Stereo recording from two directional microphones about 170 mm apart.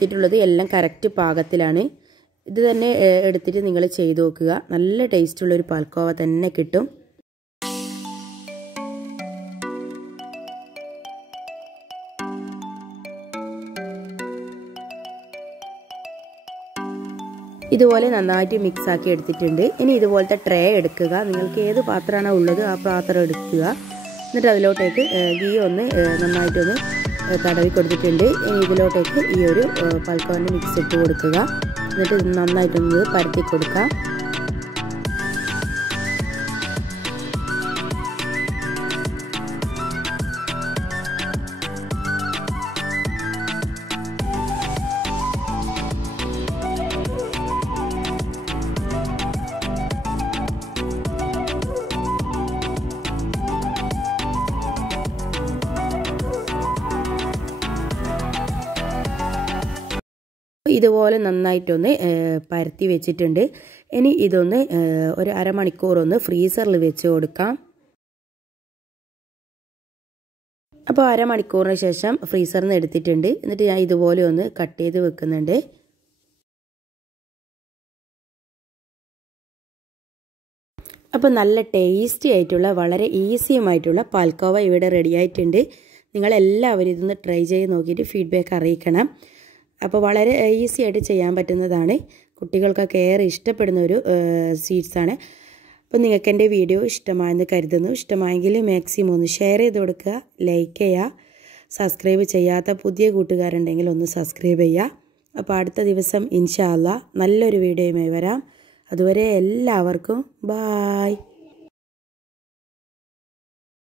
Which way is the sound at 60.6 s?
20° right (ahead or behind).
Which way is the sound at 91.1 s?
40° right (ahead or behind).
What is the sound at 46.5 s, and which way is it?
Music, centre (ahead or behind).